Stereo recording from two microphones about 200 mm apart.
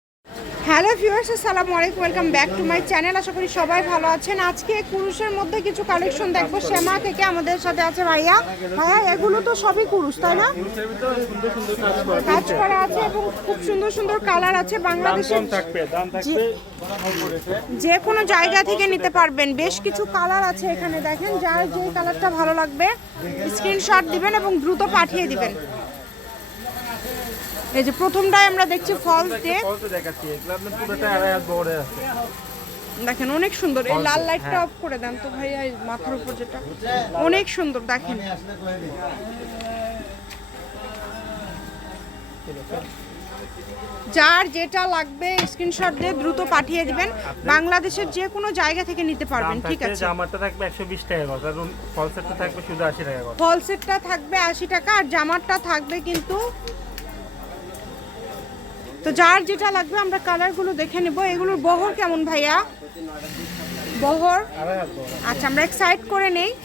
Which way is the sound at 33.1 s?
5° left (ahead or behind).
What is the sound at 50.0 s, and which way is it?
Speech, 10° right (ahead or behind).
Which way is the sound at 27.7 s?
10° left (ahead or behind).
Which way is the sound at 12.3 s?
5° right (ahead or behind).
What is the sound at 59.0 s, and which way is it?
Speech, centre (ahead or behind).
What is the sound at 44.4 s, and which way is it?
Speech, 5° left (ahead or behind).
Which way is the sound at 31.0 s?
15° right (ahead or behind).